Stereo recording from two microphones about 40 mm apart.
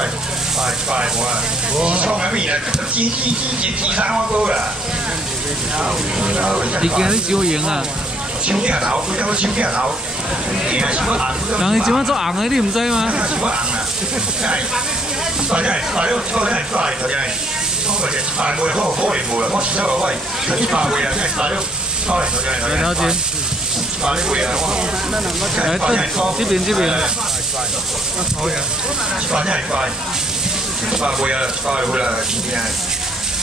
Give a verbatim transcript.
快快我，创啥物啦？天天天天三我高啦。你今日少赢啊？手镜头，佢有手镜头，硬是要红。人伊即摆做红的，你唔知吗？是要红啦，大家大家大家大大家，我就是一百倍，我可能无啦，我实在我我一百倍啊，大家大家大家大家了解。 来，这边这边。好呀，一百块一百，一百倍啊，一百倍啦，今天。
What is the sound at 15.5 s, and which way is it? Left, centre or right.
Speech, right.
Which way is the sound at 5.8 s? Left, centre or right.
Right.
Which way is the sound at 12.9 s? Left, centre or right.
Right.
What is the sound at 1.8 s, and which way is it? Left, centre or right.
Speech, right.